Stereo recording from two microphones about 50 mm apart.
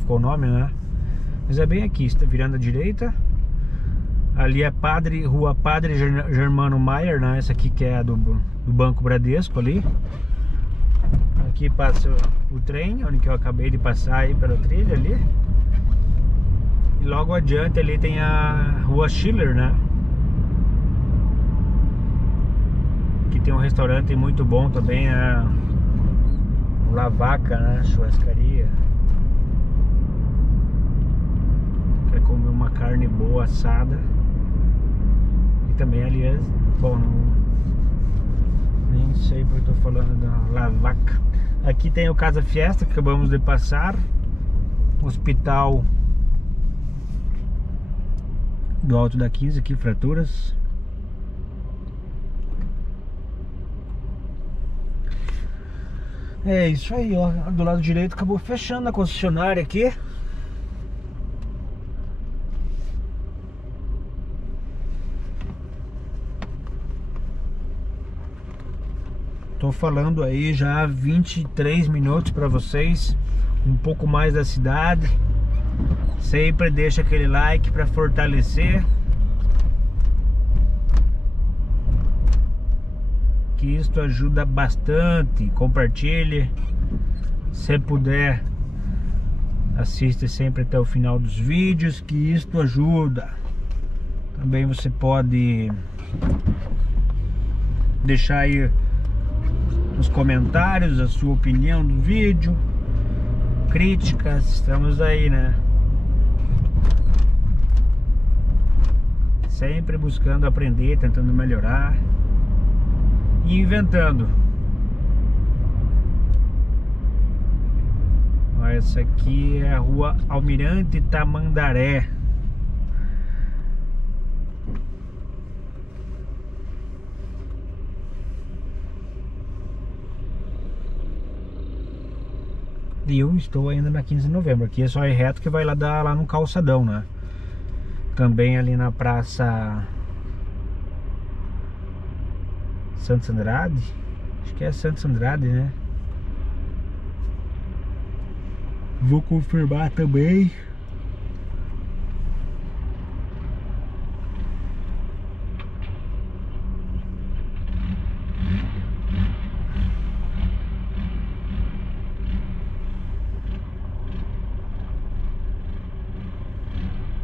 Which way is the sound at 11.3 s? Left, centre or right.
Centre.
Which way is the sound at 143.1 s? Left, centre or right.
Centre.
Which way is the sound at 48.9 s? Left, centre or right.
Centre.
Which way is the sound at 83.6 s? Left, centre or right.
Centre.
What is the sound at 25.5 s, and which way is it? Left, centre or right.
Vehicle, right.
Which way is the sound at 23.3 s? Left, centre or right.
Centre.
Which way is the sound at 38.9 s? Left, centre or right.
Right.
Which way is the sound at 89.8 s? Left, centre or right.
Centre.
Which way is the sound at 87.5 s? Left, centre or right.
Centre.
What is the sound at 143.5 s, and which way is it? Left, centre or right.
Speech, centre.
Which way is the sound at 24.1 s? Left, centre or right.
Centre.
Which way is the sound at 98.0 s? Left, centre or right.
Centre.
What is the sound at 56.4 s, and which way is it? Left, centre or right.
Speech, centre.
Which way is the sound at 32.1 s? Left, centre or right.
Centre.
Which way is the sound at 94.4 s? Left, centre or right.
Centre.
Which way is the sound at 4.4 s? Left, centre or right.
Centre.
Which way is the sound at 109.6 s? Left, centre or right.
Centre.